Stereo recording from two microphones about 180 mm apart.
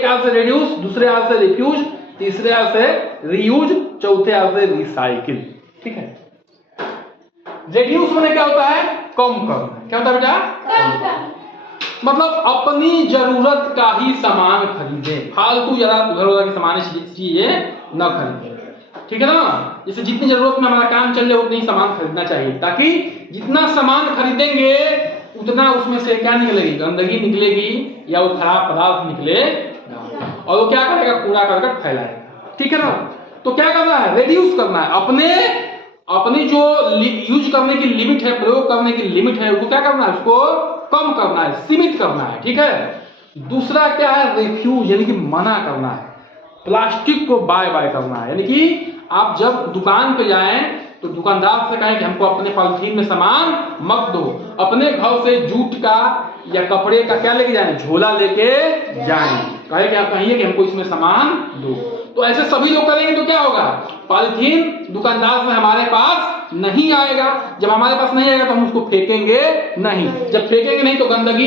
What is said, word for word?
आप से रिड्यूस, दूसरे आप से रिफ्यूज, तीसरे आप से रीयूज, चौथे आप से रिसाइकिल। ठीक है, रिड्यूस माने क्या होता है? कम करना। क्या होता है बेटा? मतलब अपनी जरूरत का ही सामान खरीदे, फालतू ज्यादा उधर उधर के सामान चीजें न खरीदे। ठीक है ना, जैसे जितनी जरूरत में हमारा काम चल जाए उतनी ही सामान खरीदना चाहिए, ताकि जितना सामान खरीदेंगे उतना उसमें से क्या निकलेगी? गंदगी निकलेगी या वो खराब पदार्थ निकलेगा और वो क्या करेगा? कूड़ा करकट फैलाएगा। ठीक है ना, तो क्या करना है? रिड्यूस करना है। अपने अपनी जो यूज करने की लिमिट है, प्रयोग करने की लिमिट है, उसको क्या करना है? उसको कम करना है, सीमित करना है। ठीक है, दूसरा क्या है? रिफ्यूज, यानी कि मना करना है। प्लास्टिक को बाय बाय करना है, यानी कि आप जब दुकान पे जाएं तो दुकानदार से कहें कि हमको अपने पॉलिथीन में सामान मत दो, अपने घर से जूट का या कपड़े का क्या लेके जाएं? झोला लेके जाएं। कहे कि आप कहिए कि हमको इसमें सामान दो। तो ऐसे सभी लोग करेंगे तो क्या होगा? पॉलिथीन दुकानदार से हमारे पास नहीं आएगा। जब हमारे पास नहीं आएगा तो हम उसको फेंकेंगे नहीं। जब फेंकेंगे नहीं तो गंदगी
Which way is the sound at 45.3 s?
20° left (ahead or behind).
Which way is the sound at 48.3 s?
20° left (ahead or behind).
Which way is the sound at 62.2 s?
25° left (ahead or behind).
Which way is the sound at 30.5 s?
30° left (ahead or behind).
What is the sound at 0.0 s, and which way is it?
A man's voice, 10° left (ahead or behind).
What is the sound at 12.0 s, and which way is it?
A man's voice, 20° left (ahead or behind).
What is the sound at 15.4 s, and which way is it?
A man's voice, 25° left (ahead or behind).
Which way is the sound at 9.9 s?
25° left (ahead or behind).